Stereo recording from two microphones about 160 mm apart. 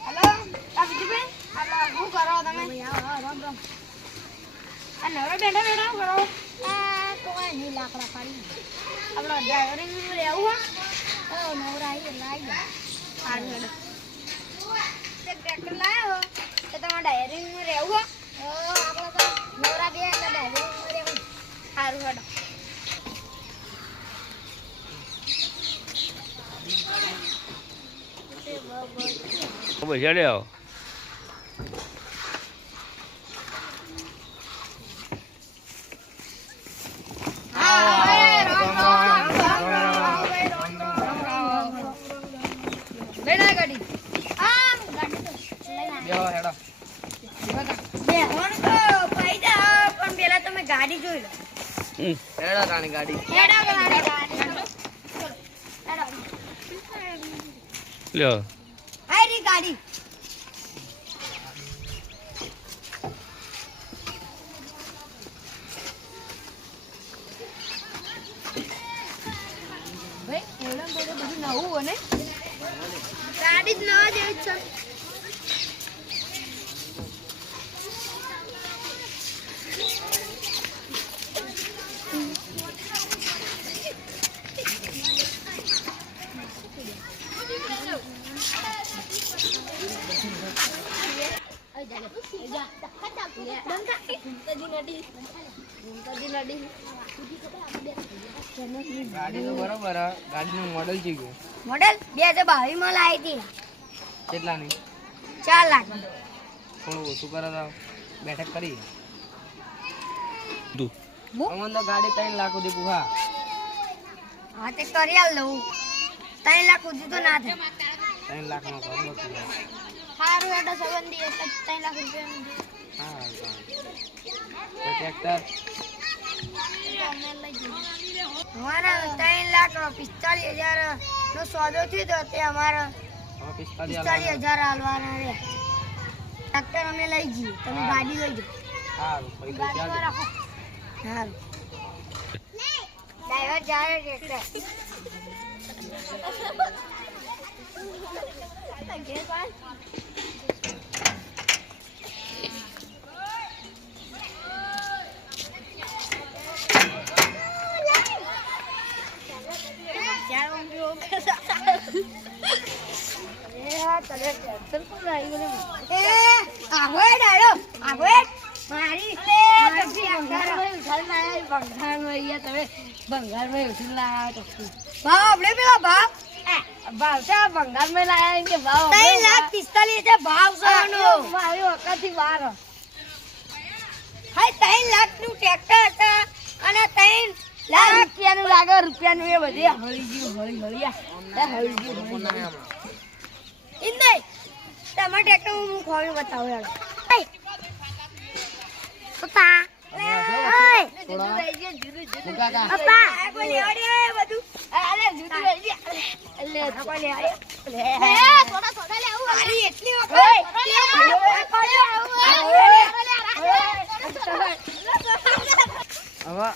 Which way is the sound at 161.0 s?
40° right (ahead or behind).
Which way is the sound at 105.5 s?
15° right (ahead or behind).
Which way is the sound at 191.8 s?
50° right (ahead or behind).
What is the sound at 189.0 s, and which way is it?
Speech, 15° right (ahead or behind).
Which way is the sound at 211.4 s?
10° right (ahead or behind).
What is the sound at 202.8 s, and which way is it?
Speech, 15° right (ahead or behind).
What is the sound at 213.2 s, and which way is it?
Children playing, 5° right (ahead or behind).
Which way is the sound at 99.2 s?
Centre (ahead or behind).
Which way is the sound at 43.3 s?
Centre (ahead or behind).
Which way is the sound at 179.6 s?
5° left (ahead or behind).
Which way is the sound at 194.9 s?
15° right (ahead or behind).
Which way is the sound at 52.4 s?
20° right (ahead or behind).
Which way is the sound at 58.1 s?
5° right (ahead or behind).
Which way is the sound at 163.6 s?
30° right (ahead or behind).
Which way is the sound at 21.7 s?
15° left (ahead or behind).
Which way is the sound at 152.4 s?
35° left (ahead or behind).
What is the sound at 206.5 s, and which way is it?
Speech, 10° left (ahead or behind).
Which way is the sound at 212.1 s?
25° right (ahead or behind).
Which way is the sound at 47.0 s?
Centre (ahead or behind).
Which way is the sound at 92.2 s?
30° left (ahead or behind).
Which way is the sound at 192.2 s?
25° right (ahead or behind).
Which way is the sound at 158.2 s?
35° left (ahead or behind).